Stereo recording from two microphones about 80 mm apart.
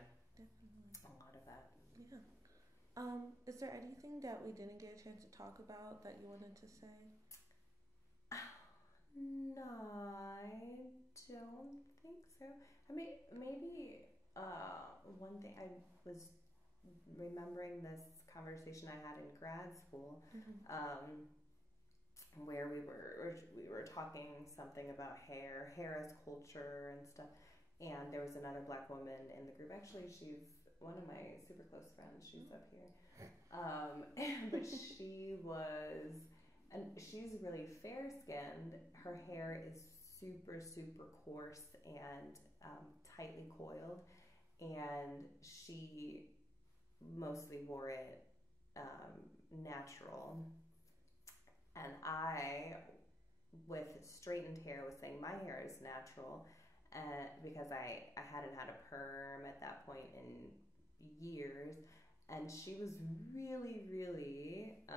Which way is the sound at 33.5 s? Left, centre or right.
Left.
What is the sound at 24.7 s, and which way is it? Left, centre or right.
Speech, left.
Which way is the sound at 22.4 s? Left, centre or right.
Left.